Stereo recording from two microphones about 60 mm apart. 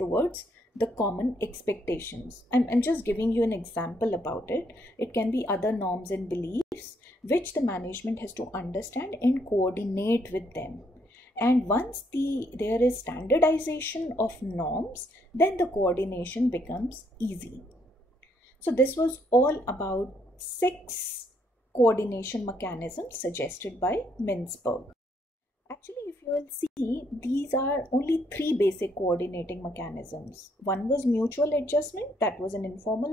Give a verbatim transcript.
towards the common expectations. I'm, I'm just giving you an example about it. It can be other norms and beliefs which the management has to understand and coordinate with them. And once the there is standardization of norms, then the coordination becomes easy. So this was all about six coordination mechanisms suggested by Mintzberg. Actually, if you will see, these are only three basic coordinating mechanisms. One was mutual adjustment, that was an informal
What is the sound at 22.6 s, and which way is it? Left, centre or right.
Speech, left.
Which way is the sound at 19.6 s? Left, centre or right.
Left.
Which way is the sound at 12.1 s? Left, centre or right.
Left.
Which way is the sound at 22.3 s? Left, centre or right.
Left.